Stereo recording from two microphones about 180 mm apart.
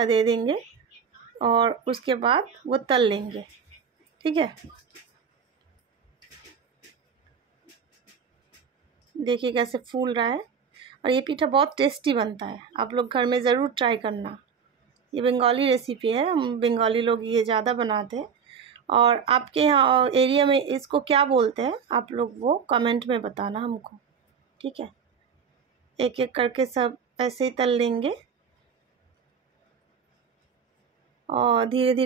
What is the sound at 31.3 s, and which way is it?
Speech, 30° right (ahead or behind).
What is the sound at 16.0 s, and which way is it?
Speech, 30° right (ahead or behind).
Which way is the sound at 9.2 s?
30° right (ahead or behind).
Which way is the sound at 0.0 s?
30° right (ahead or behind).